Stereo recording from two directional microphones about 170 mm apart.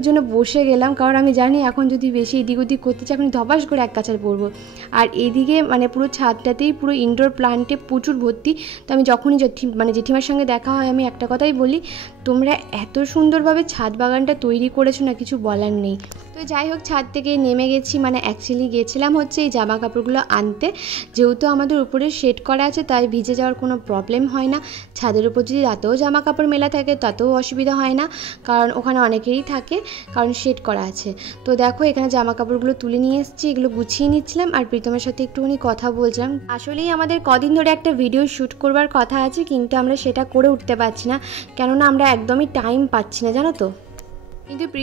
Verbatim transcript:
জন্য বসে গেলাম, কারণ আমি জানি এখন যদি বেশি এদিক ওদিক করতে চাই এখন ধপাস করে এক কাছার পড়বো। আর এদিকে মানে পুরো ছাদটাতেই পুরো ইনডোর প্লান্টে প্রচুর ভর্তি। তো আমি যখনই জেঠি মানে জেঠিমার সঙ্গে দেখা হয় আমি একটা কথাই বলি, তোমরা এত সুন্দরভাবে ছাদ বাগানটা তৈরি করেছো না, কিছু বলার নেই। তো যাই হোক, ছাদ থেকে নেমে গেছি, মানে অ্যাকচুয়ালি গেছিলাম হচ্ছে এই জামা কাপড়গুলো আনতে। যেহেতু আমাদের উপরে শেড করা আছে তাই ভিজে যাওয়ার কোনো প্রবলেম হয় না। ছাদের উপর যদি রাতেও জামা কাপড় মেলা থাকে তাতেও অসুবিধা হয় না, কারণ ওখানে অনেকেরই থাকে, কারণ শেড করা আছে। তো দেখো এখানে জামা কাপড়গুলো তুলে নিয়ে এসেছি, এগুলো গুছিয়ে নিচ্ছিলাম আর প্রীতমের সাথে একটুখানি কথা বলছিলাম। আসলেই আমাদের কদিন ধরে একটা ভিডিও শ্যুট করবার কথা আছে, কিন্তু আমরা সেটা করে উঠতে পারছি না, কেননা আমরা একদমই টাইম পাচ্ছি না, জানো তো। কিন্তু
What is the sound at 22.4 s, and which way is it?
A woman's voice, 35° right (ahead or behind).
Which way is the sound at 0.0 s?
30° right (ahead or behind).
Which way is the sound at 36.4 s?
45° right (ahead or behind).